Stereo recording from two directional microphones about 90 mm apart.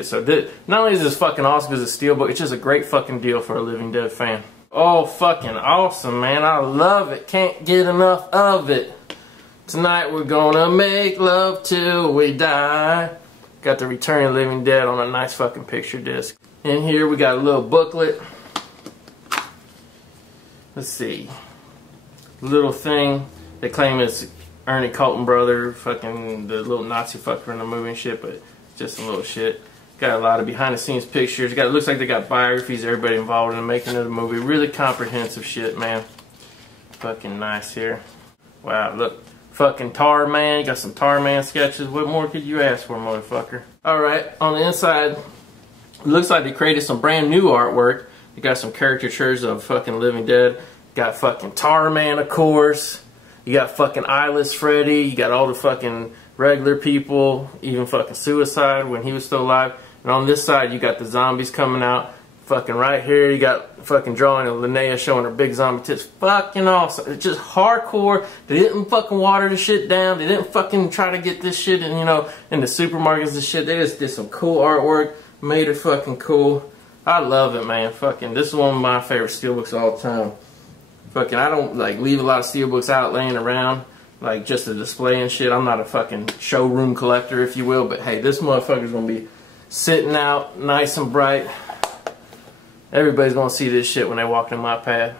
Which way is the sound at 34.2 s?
Centre (ahead or behind).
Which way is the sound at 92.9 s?
30° left (ahead or behind).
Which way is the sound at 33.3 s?
20° left (ahead or behind).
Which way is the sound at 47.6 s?
15° left (ahead or behind).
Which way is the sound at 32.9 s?
35° left (ahead or behind).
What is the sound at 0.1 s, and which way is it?
Speech, 25° left (ahead or behind).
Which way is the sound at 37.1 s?
20° left (ahead or behind).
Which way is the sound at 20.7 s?
25° left (ahead or behind).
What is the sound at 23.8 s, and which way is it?
Speech, 25° left (ahead or behind).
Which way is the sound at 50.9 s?
35° left (ahead or behind).